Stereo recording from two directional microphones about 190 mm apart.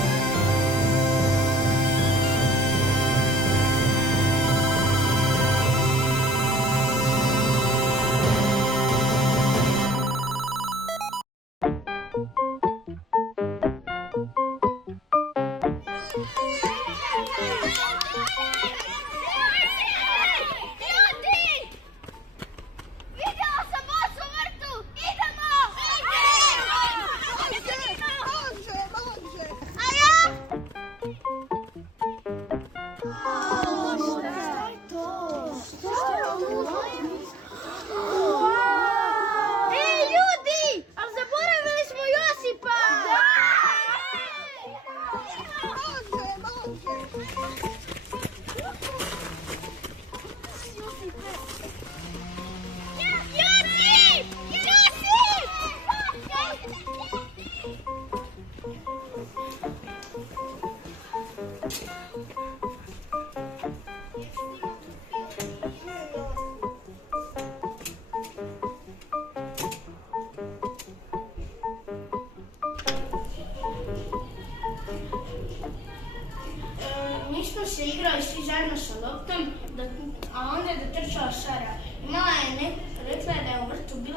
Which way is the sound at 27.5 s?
Centre (ahead or behind).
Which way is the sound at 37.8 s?
5° left (ahead or behind).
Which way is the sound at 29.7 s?
Centre (ahead or behind).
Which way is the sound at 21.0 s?
35° left (ahead or behind).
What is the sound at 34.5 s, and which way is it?
Music, 10° left (ahead or behind).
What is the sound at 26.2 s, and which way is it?
Run, 20° right (ahead or behind).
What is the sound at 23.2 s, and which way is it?
Children playing, centre (ahead or behind).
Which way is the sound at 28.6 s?
15° left (ahead or behind).